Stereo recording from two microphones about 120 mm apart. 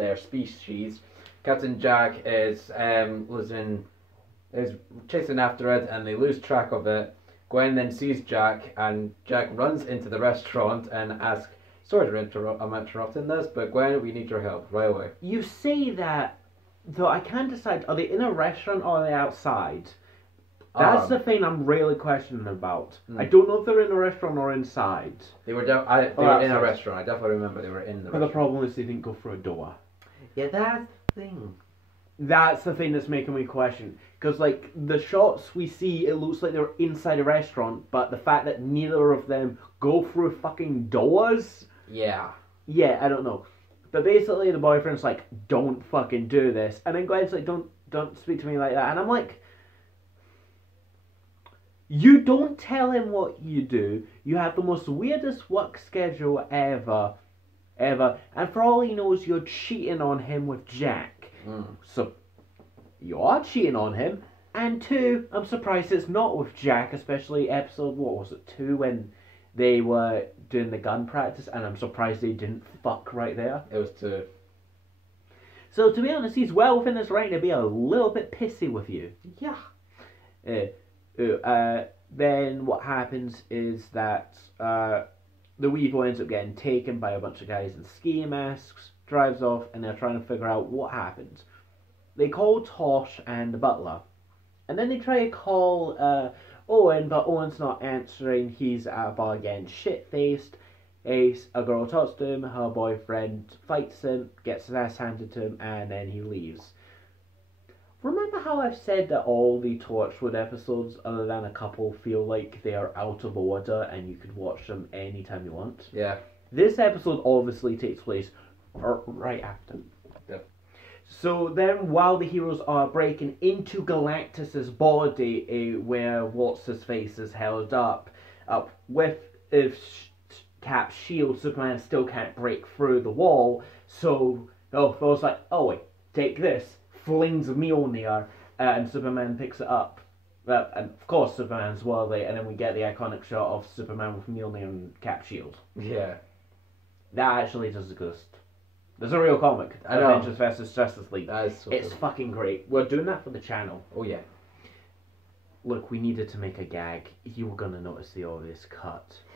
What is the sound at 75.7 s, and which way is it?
Speech, 20° left (ahead or behind).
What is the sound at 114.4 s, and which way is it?
Speech, 25° left (ahead or behind).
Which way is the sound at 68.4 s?
20° left (ahead or behind).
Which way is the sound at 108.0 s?
20° left (ahead or behind).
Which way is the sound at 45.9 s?
20° left (ahead or behind).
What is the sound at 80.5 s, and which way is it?
Speech, 20° left (ahead or behind).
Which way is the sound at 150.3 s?
25° left (ahead or behind).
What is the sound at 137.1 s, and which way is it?
Speech, 25° left (ahead or behind).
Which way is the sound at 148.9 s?
20° left (ahead or behind).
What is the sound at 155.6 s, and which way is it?
Speech, 30° left (ahead or behind).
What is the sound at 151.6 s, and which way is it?
Speech, 25° left (ahead or behind).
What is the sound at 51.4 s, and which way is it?
Speech, 20° left (ahead or behind).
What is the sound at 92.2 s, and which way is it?
Speech, 25° left (ahead or behind).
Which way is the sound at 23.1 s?
25° left (ahead or behind).